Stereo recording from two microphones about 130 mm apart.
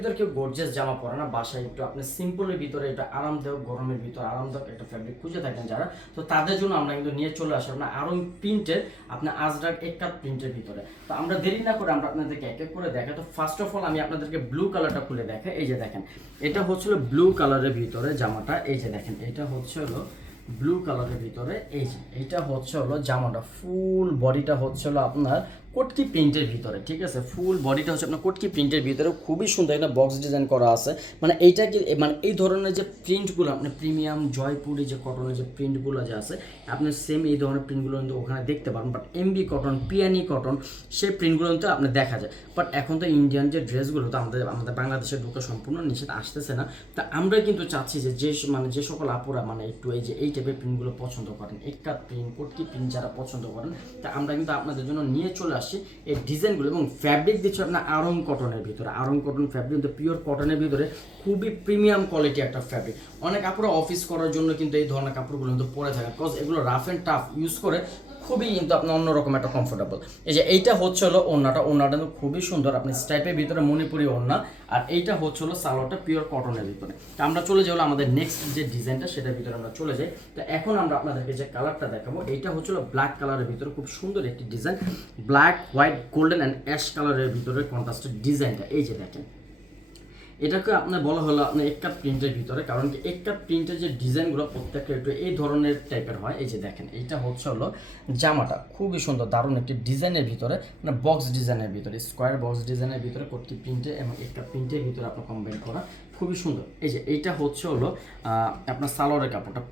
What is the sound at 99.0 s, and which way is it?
Speech, 45° right (ahead or behind).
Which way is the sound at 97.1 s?
25° right (ahead or behind).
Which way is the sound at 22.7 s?
5° right (ahead or behind).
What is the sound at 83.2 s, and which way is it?
Speech, 10° right (ahead or behind).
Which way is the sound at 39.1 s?
15° right (ahead or behind).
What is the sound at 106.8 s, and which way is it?
A man's voice, 15° right (ahead or behind).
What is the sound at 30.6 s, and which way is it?
Speech, 35° right (ahead or behind).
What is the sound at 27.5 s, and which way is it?
Speech, 5° right (ahead or behind).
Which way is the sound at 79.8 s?
15° left (ahead or behind).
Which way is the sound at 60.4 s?
10° right (ahead or behind).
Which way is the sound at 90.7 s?
20° right (ahead or behind).